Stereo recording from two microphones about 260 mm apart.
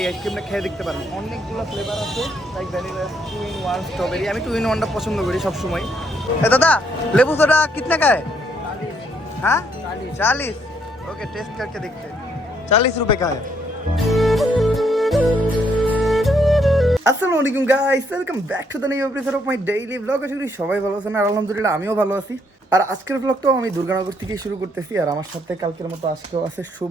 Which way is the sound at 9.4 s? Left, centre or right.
Centre.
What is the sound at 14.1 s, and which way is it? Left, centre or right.
Music, centre.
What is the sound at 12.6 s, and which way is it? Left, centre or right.
A man's voice, left.